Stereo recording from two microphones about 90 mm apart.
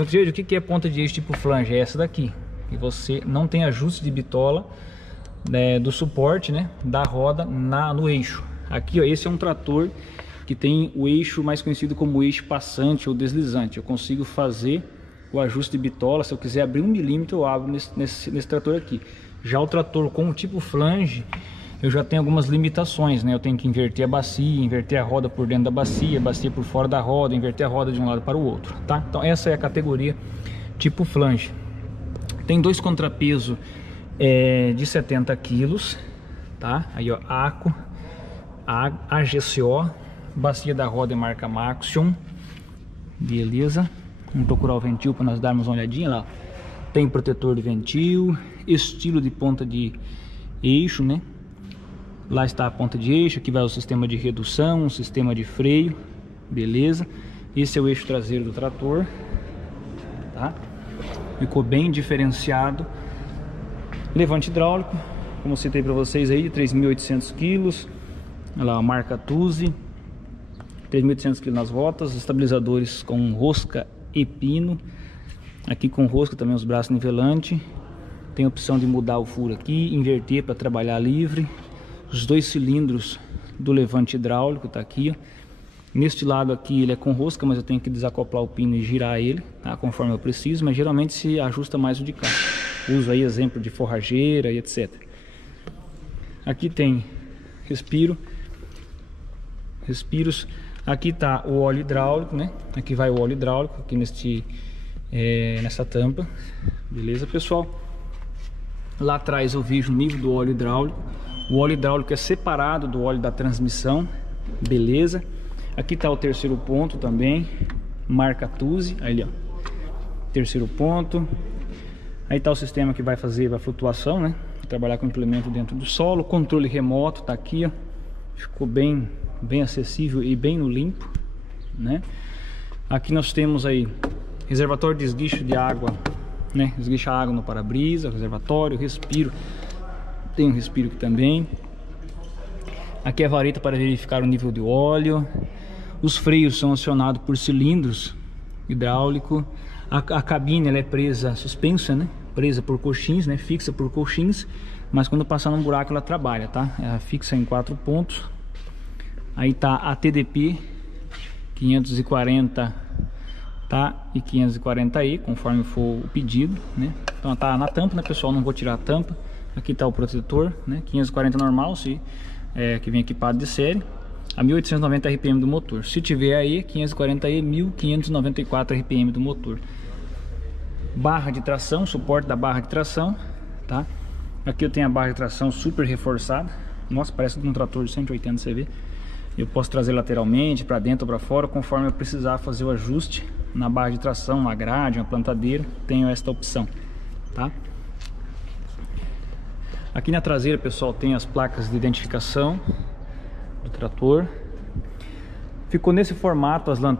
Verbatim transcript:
Gente, o que é ponta de eixo tipo flange? É essa daqui. E você não tem ajuste de bitola, né, do suporte, né, da roda na, no eixo. Aqui, ó, esse é um trator que tem o eixo mais conhecido como eixo passante ou deslizante. Eu consigo fazer o ajuste de bitola. Se eu quiser abrir um milímetro, eu abro nesse, nesse, nesse trator aqui. Já o trator com o tipo flange, eu já tenho algumas limitações, né? Eu tenho que inverter a bacia, inverter a roda por dentro da bacia, a bacia por fora da roda, inverter a roda de um lado para o outro, tá? Então essa é a categoria tipo flange. Tem dois contrapesos é, de setenta quilos, tá? Aí, ó, ACO, A G C O, bacia da roda é marca Maxion, beleza? Vamos procurar o ventil para nós darmos uma olhadinha lá. Tem protetor de ventil, estilo de ponta de eixo, né? Lá está a ponta de eixo, aqui vai o sistema de redução, um sistema de freio, beleza? Esse é o eixo traseiro do trator, tá? Ficou bem diferenciado. Levante hidráulico, como citei para vocês aí, três mil e oitocentos quilos. Olha lá, a marca Tuzi, três mil e oitocentos quilos nas rotas, estabilizadores com rosca e pino. Aqui com rosca também os braços nivelantes. Tem a opção de mudar o furo aqui, inverter para trabalhar livre. Os dois cilindros do levante hidráulico tá aqui, ó. Neste lado aqui ele é com rosca, mas eu tenho que desacoplar o pino e girar ele, tá? Conforme eu preciso, mas geralmente se ajusta mais o de cá. Uso aí exemplo de forrageira e etcétera. Aqui tem respiro, respiros. Aqui tá o óleo hidráulico, né? Aqui vai o óleo hidráulico aqui neste é, nessa tampa, beleza, pessoal? Lá atrás eu vejo o nível do óleo hidráulico. O óleo hidráulico é separado do óleo da transmissão, beleza? Aqui está o terceiro ponto também, marca Tuzi, aí ó, terceiro ponto. Aí está o sistema que vai fazer a flutuação, né? Trabalhar com implemento dentro do solo. Controle remoto está aqui, ó. Ficou bem, bem acessível e bem no limpo, né? Aqui nós temos aí reservatório de esguicho de água, né? Esguicha água no para-brisa, reservatório, respiro. Tem um respiro aqui também. Aqui é a vareta para verificar o nível de óleo. Os freios são acionados por cilindros hidráulico. A, a cabine ela é presa, suspensa, né? Presa por coxins, né? Fixa por coxins. Mas quando passar num buraco ela trabalha, tá? Ela fixa em quatro pontos. Aí tá a T D P quinhentos e quarenta, tá? E quinhentos e quarenta E, conforme for o pedido, né? Então tá na tampa, né, pessoal? Não vou tirar a tampa. Aqui está o protetor, né? quinhentos e quarenta normal, se, é, que vem equipado de série, a mil oitocentos e noventa R P M do motor. Se tiver aí, quinhentos e quarenta E, mil quinhentos e noventa e quatro R P M do motor. Barra de tração, suporte da barra de tração, tá? Aqui eu tenho a barra de tração super reforçada. Nossa, parece um trator de cento e oitenta C V. Eu posso trazer lateralmente, para dentro ou para fora, conforme eu precisar fazer o ajuste na barra de tração, uma grade, uma plantadeira. Tenho esta opção, tá? Aqui na traseira, pessoal, tem as placas de identificação do trator. Ficou nesse formato as lanternas.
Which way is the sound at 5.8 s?
30° right (ahead or behind).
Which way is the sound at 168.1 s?
25° right (ahead or behind).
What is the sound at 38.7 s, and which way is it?
Speech, 25° right (ahead or behind).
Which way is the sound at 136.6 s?
30° right (ahead or behind).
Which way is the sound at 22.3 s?
25° right (ahead or behind).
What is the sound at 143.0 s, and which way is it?
A man's voice, 30° right (ahead or behind).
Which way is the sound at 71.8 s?
25° right (ahead or behind).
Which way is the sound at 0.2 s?
20° right (ahead or behind).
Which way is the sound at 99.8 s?
20° right (ahead or behind).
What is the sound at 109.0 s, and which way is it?
Speech, 20° right (ahead or behind).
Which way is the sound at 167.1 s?
5° right (ahead or behind).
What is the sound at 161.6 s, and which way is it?
Speech, 25° right (ahead or behind).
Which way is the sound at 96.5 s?
25° right (ahead or behind).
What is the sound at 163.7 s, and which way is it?
Speech, 25° right (ahead or behind).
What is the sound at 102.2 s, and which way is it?
Speech, 5° right (ahead or behind).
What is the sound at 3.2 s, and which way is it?
Speech, 20° right (ahead or behind).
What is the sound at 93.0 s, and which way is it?
Speech, 25° right (ahead or behind).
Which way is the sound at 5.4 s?
10° right (ahead or behind).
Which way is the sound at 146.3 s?
25° right (ahead or behind).